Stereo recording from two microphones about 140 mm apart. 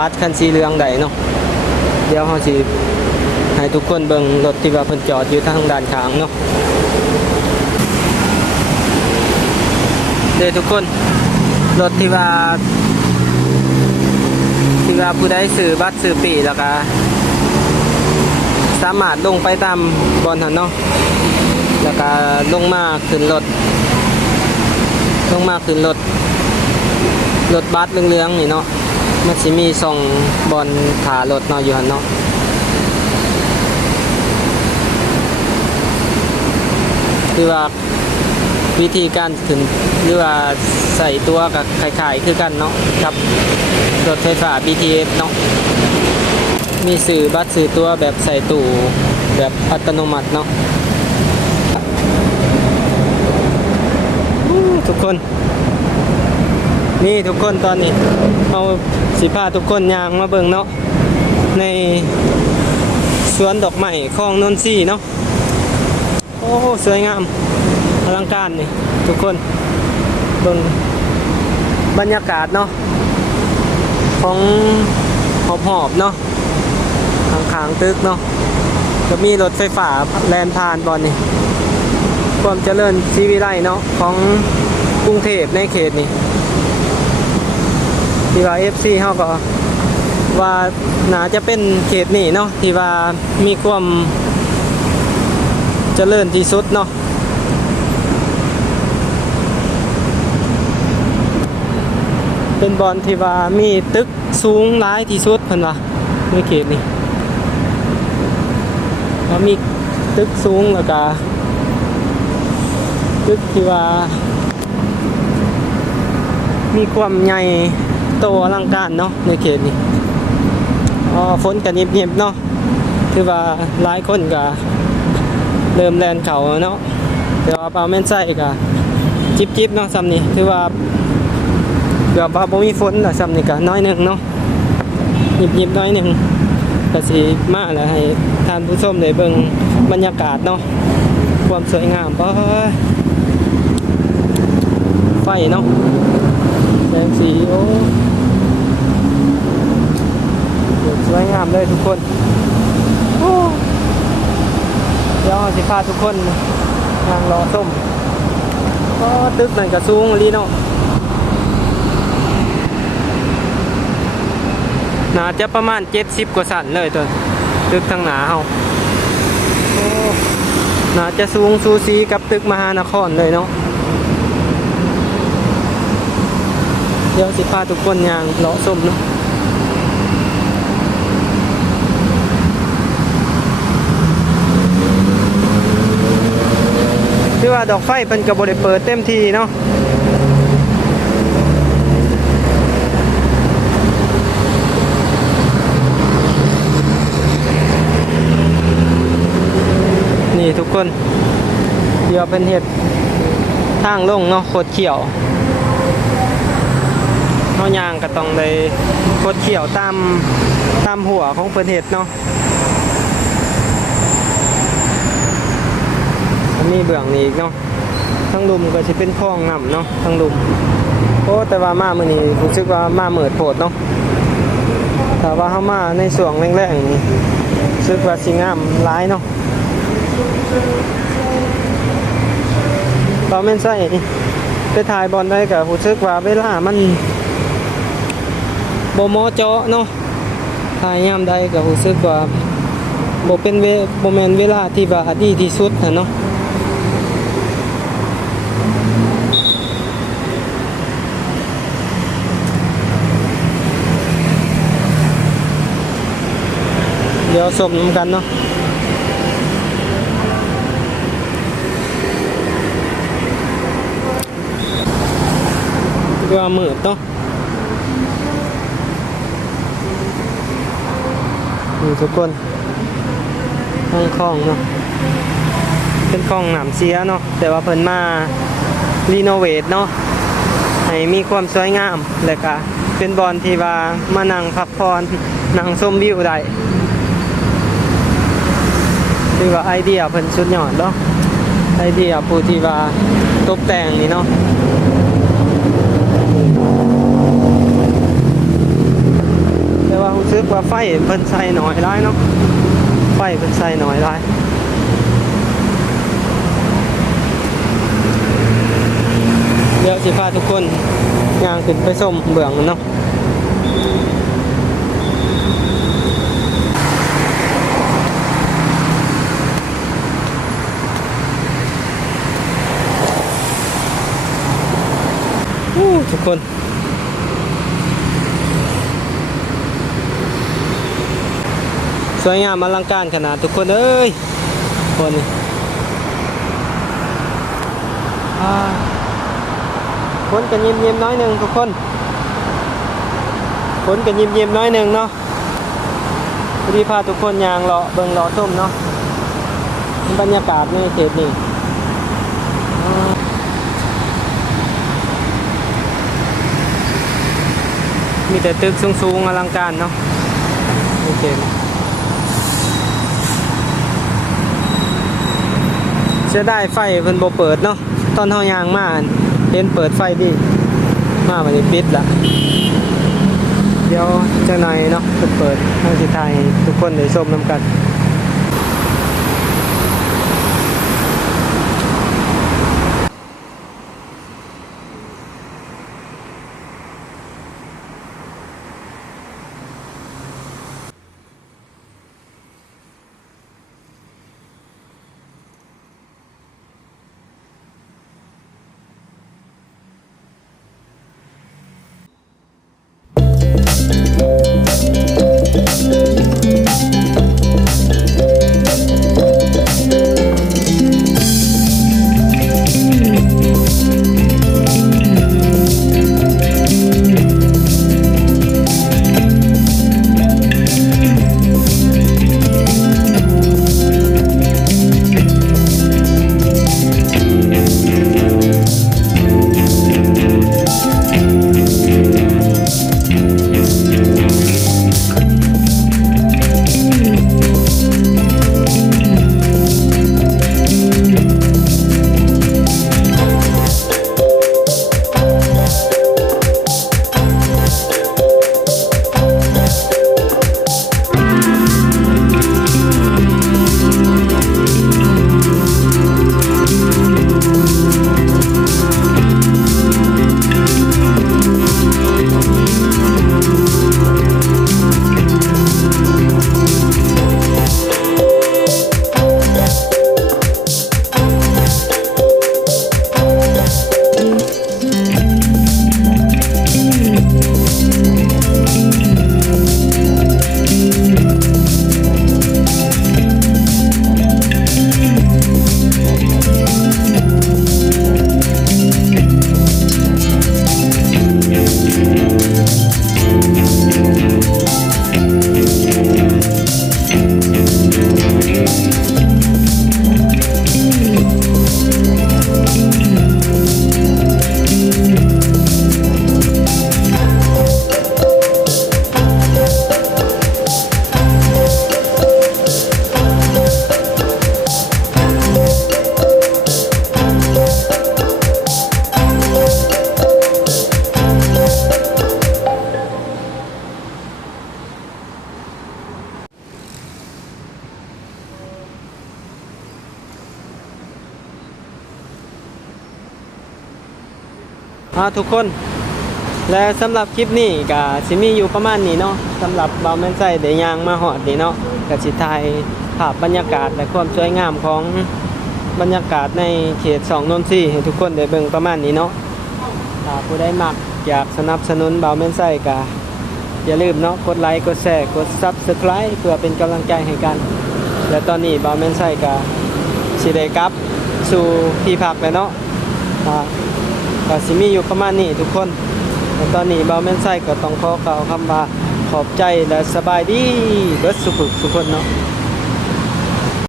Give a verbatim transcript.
อาคันสีเหลืองใดเนาะเดี๋ยวเขาสิให้ทุกคนเบิ่งรถที่ว่าเพิ่นจอดอยู่ทางด้านข้างเนาะเด้อทุกคนรถที่ว่าที่ว่าผู้ใดซื้อบัตรซื้อปีแล้วก็สามารถลงไปตามบอนหันเนาะแล้วก็ลงมาขึ้นรถลงมาขึ้นรถรถบัสเหลืองๆนี่เนาะมันสิมีส่องบอนถารถเนาะอยู่หันเนาะคือว่าวิธีการขึ้นหรือว่าใส่ตัวกับคล้ายๆคือกันเนาะครับรถไฟฟ้า บี ที เอส เนาะมีสื่อบัสสื่อตัวแบบใส่ตู้แบบอัตโนมัติเนาะทุกคนนี่ทุกคนตอนนี้เอาสิพาทุกคนยางมาเบิ่งเนาะในสวนดอกไม้คลองนนทรีเนาะโอ้สวยงามอลังการนี่ทุกคนเบิ่งบรรยากาศเนาะของหอบๆเนาะข้างๆตึกเนาะก็มีรถไฟฟ้าแล่นผ่านบอนนี่ความเจริญชีวิไลเนาะของกรุงเทพในเขตนี่ที่ว่า เอฟ ซี เขาก็ว่าน่าจะเป็นเขตนี่เนาะที่ว่ามีความเจริญที่สุดเนาะเป็นบอนที่ว่ามีตึกสูงหลายที่สุดเพิ่นว่าในเขตนี่ก็มีตึกสูงแล้วก็ตึกที่ว่ามีความใหญ่โตอลังการเนาะในเขตนี้อ๋อฝนกันเงียบๆเนาะคือว่าหลายคนก็เริ่มแลนเขาเนาะแต่ว่าเปล่าแม่นใส่ก็จิบๆเนาะซ้ำนี่คือว่าเกือบว่าบ่มีฝนแต่ซ้ำนี่ก็น้อยหนึ่งเนาะหยิบๆน้อยหนึ่งก็สิมาแล้วให้ท่านผู้ชมได้เบิ่งบรรยากาศเนาะความสวยงามบ่ไฟเนาะแสงสีโอ้สวยงามเลยทุกคนเดี๋ยวสิพาทุกคนนั่งรอส้มก็ตึกนั่นก็สูงลีเนาะน่าจะประมาณเจ็ดสิบกว่าชั้นเลยตัวตึกทางหนาเฮาโอ้น่าจะสูงสูสีกับตึกมหานครเลยเนาะเดี๋ยวสิพาทุกคนย่างเลาะส้มเนาะที่ว่าดอกไฟเป็นกระบอกได้เปิดเต็มทีเนาะนี่ทุกคนเดี๋ยวเป็นเห็ดทางลงเนาะโคตรเขียวเขายางก็ต้องเลยโคตรเขียวตามตามหัวของเพิ่นเห็ดเนาะมีเบื้องนี้อีกเนาะทั้งลุมก็จะเป็นคลองน้ำเนาะทั้งลุมโอ้แต่ว่ามามื้อนี้รู้สึกว่ามาเมิดโพดเนาะแต่ว่าเฮามาในช่วงแรงๆนี่รู้สึกว่าสิงามหลายเนาะตอนแม่นใส่ไปถ่ายบอลได้ก็รู้สึกว่าเวลามันบ่เหมาะเจาะเนาะถ่ายยามใดก็รู้สึกว่าบ่เป็นเวบ่แม่นเวลาที่ว่าดีที่สุดเนาะเดี๋ยวชมกันเนาะว่ามืดเนาะนี่ทุกคนห้องคลองเนาะเป็นคลองน้ำเสียเนาะแต่ว่าเพิ่นมารีโนเวทเนาะให้มีความสวยงามและก็เป็นบอนที่ว่ามานั่งพักผ่อนนั่งชมวิวได้ คือว่าไอเดียเพิ่นสุดยอดเนาะไอเดียผู้ที่ว่าตกแต่งนี่เนาะแต่ว่ารู้สึกว่าไฟเพิ่นใส่หน่อยร้ายเนาะไฟเพิ่นใส่หน่อยร้ายเดี๋ยวสิพาทุกคนย่างขึ้นไปชมเบื้องมันเนาะทุกคนสวยงามอลังการขนาดทุกคนเอ้ยคนฝนกันเย็นๆน้อยหนึ่งทุกคนฝนกันเย็นๆน้อยหนึ่งเนาะพอดีพาทุกคนยางเลาะเบิ่งเลาะชมเนาะบรรยากาศในเขตนี้มีแต่ตึกสูงๆอลังการเนาะโอเคเสียดายไฟเพิ่นบ่เปิดเนาะตอนเฮายางมาเห็นเปิดไฟดีมาวันนี้ปิดละเดี๋ยวจังหน่อยเนาะเพิ่นเปิดเฮาสิถ่ายทุกคนได้ชมนำกันทุกคนและสำหรับคลิปนี้ก็สิมีอยู่ประมาณนี้เนาะสำหรับบ่าวแม่นไส้ได้ย่างมาฮอดนี่เนาะก็สิถ่ายภาพบรรยากาศและความสวยงามของบรรยากาศในเขตสองนนทรีให้ทุกคนได้เบิ่งประมาณนี้เนาะถ้าผู้ใดมักอยากสนับสนุนบ่าวแม่นไส้ก็อย่าลืมเนาะกดไลค์กดแชร์กด ซับสไครบ์ เพื่อเป็นกำลังใจให้กันและตอนนี้บ่าวแม่นไส้ก็สิได้กลับสู่ที่พักแล้วเนาะก็สิมีอยู่ประมาณนี้ทุกคนตอนนี้บ่าวแม่นไส้ก็ต้องขอกล่าวคำว่าขอบใจและสบายดีเบิดสุขทุกคนเนาะ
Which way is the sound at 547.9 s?
10° right (ahead or behind).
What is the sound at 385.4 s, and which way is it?
Vehicle, centre (ahead or behind).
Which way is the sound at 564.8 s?
Centre (ahead or behind).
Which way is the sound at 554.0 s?
10° left (ahead or behind).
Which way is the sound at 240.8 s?
40° left (ahead or behind).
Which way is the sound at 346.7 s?
5° left (ahead or behind).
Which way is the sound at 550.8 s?
10° left (ahead or behind).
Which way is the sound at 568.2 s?
Centre (ahead or behind).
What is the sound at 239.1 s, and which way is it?
Speech, 45° left (ahead or behind).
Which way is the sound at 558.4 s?
5° left (ahead or behind).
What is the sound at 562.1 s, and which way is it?
Speech, centre (ahead or behind).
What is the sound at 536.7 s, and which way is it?
Speech, 10° left (ahead or behind).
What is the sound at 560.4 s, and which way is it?
Speech, centre (ahead or behind).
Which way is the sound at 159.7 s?
30° left (ahead or behind).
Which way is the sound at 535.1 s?
5° left (ahead or behind).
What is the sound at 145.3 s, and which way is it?
Speech, 40° left (ahead or behind).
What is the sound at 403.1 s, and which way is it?
Music, centre (ahead or behind).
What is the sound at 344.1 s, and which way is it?
Speech, 5° left (ahead or behind).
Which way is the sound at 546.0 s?
Centre (ahead or behind).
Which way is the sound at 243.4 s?
40° left (ahead or behind).